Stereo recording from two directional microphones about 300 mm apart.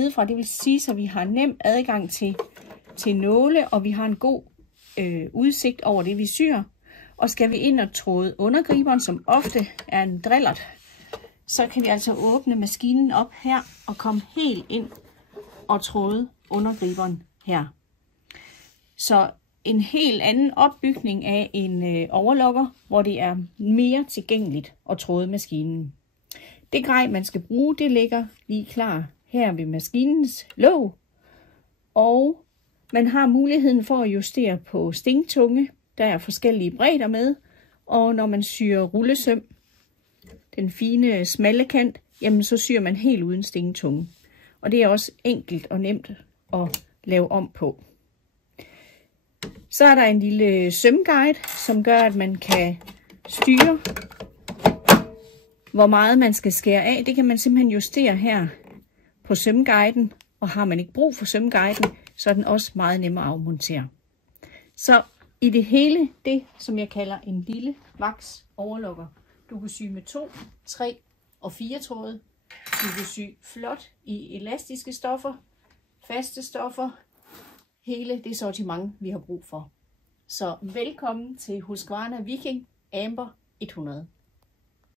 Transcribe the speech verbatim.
fra. Det vil sige, at vi har nem adgang til, til nåle, og vi har en god øh, udsigt over det, vi syr. Og skal vi ind og tråde undergriberen, som ofte er en drillert, så kan vi altså åbne maskinen op her og komme helt ind og tråde undergriberen her. Så en helt anden opbygning af en øh, overlokker, hvor det er mere tilgængeligt at tråde maskinen. Det grej, man skal bruge, det ligger lige klar her ved maskinens låg. Og man har muligheden for at justere på stingtunge. Der er forskellige bredder med. Og når man syr rullesøm, den fine smalle kant, jamen så syr man helt uden stingtunge. Og det er også enkelt og nemt at lave om på. Så er der en lille sømguide, som gør, at man kan styre, hvor meget man skal skære af. Det kan man simpelthen justere her på sømguiden. Og har man ikke brug for sømguiden, så er den også meget nemmere at afmontere. Så i det hele, det som jeg kalder en lille vaks overlokker. Du kan sy med to, tre og fire tråde. Du kan sy flot i elastiske stoffer, faste stoffer. Hele det sortiment, vi har brug for. Så velkommen til Husqvarna Viking Amber hundrede.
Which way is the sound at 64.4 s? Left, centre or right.
Left.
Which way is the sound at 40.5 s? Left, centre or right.
Left.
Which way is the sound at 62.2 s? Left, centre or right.
Left.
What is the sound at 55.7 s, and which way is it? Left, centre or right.
Speech, left.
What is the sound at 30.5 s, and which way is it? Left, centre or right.
Speech, left.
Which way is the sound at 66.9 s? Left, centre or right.
Centre.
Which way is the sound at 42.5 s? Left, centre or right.
Left.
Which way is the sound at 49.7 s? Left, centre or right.
Left.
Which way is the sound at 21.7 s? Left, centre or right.
Left.